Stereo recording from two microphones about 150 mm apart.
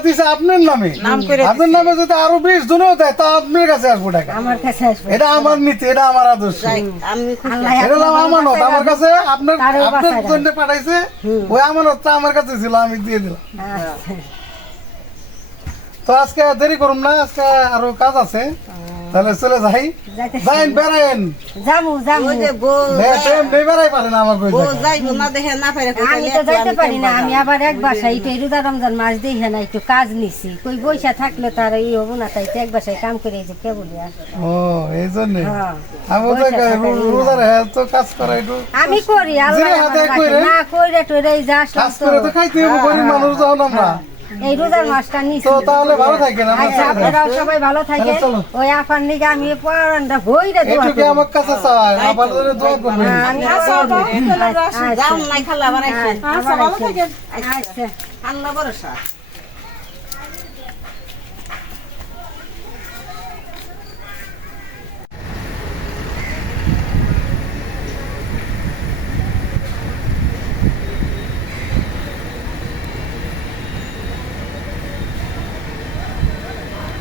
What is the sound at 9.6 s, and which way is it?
Speech, 10° left (ahead or behind).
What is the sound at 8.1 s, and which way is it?
A man's voice, 20° right (ahead or behind).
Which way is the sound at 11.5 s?
20° right (ahead or behind).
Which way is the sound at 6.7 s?
5° left (ahead or behind).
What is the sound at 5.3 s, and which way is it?
A man's voice, 20° right (ahead or behind).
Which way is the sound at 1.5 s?
25° right (ahead or behind).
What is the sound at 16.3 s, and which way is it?
A man's voice, 25° right (ahead or behind).